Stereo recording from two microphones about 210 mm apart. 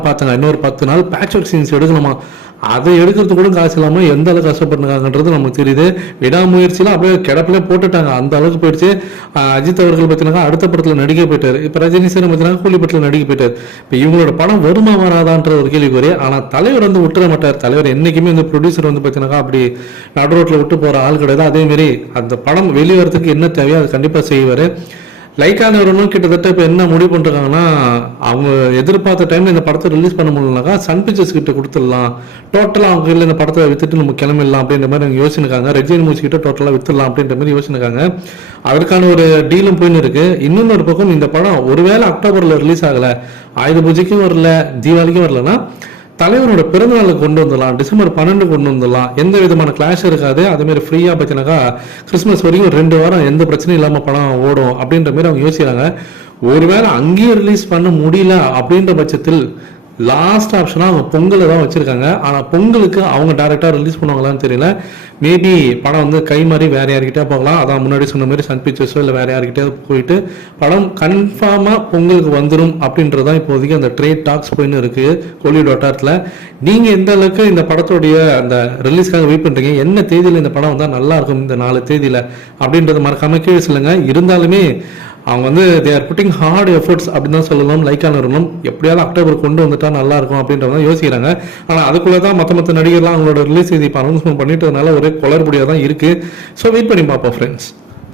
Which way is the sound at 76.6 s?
45° right (ahead or behind).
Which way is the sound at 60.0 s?
50° right (ahead or behind).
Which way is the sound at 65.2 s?
50° right (ahead or behind).